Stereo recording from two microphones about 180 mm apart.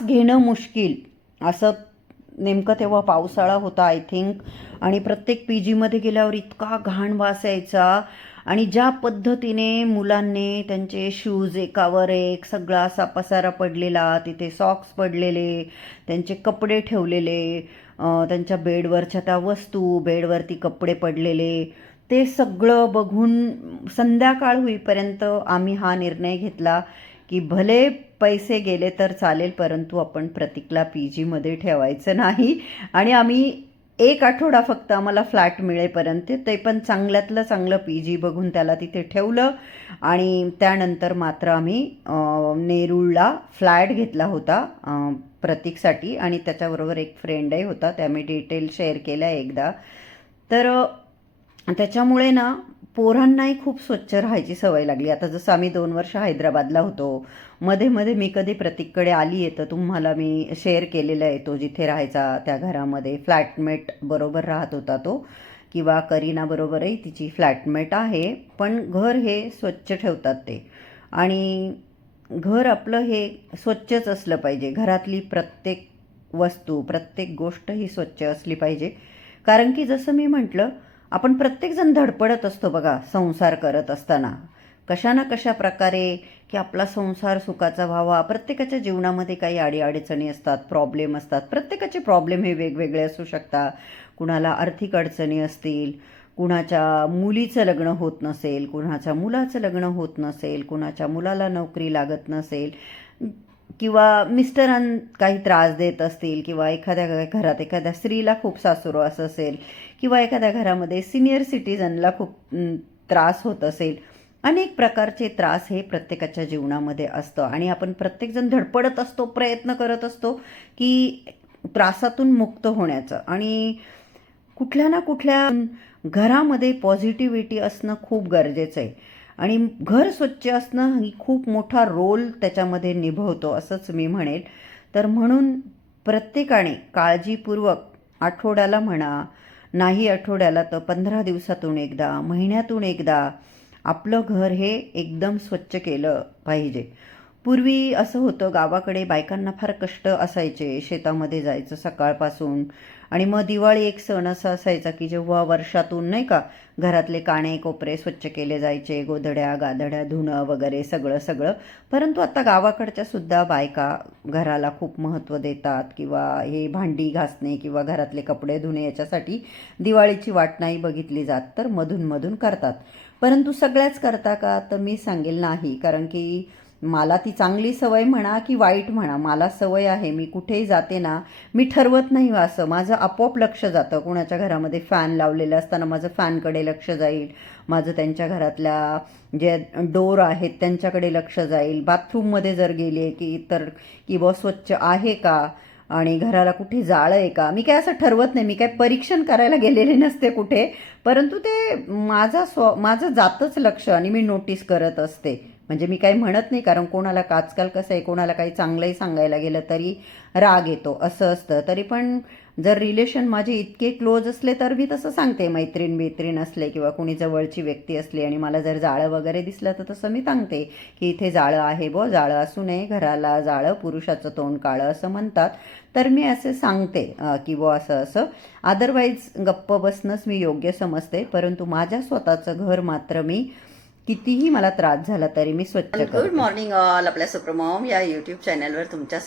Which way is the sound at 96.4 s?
15° left (ahead or behind).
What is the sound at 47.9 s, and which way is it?
A woman's voice, 15° left (ahead or behind).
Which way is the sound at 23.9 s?
10° left (ahead or behind).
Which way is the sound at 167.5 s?
20° left (ahead or behind).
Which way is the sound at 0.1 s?
5° left (ahead or behind).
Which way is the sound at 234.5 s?
15° left (ahead or behind).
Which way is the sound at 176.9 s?
25° left (ahead or behind).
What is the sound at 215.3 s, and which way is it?
Speech, 20° left (ahead or behind).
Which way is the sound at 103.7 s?
15° left (ahead or behind).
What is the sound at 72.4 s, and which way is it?
A woman's voice, 15° left (ahead or behind).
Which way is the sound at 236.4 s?
5° right (ahead or behind).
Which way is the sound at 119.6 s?
10° left (ahead or behind).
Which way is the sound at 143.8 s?
15° left (ahead or behind).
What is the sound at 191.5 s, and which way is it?
A woman's voice, 20° left (ahead or behind).